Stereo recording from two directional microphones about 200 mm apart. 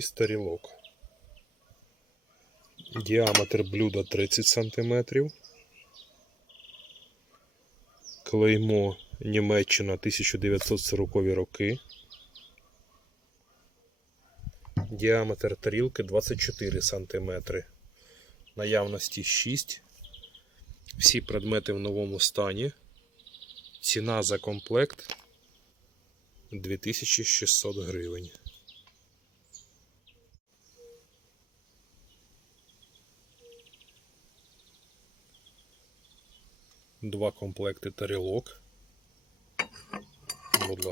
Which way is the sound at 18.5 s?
15° right (ahead or behind).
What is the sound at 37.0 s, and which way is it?
Speech, 5° right (ahead or behind).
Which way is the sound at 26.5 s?
5° left (ahead or behind).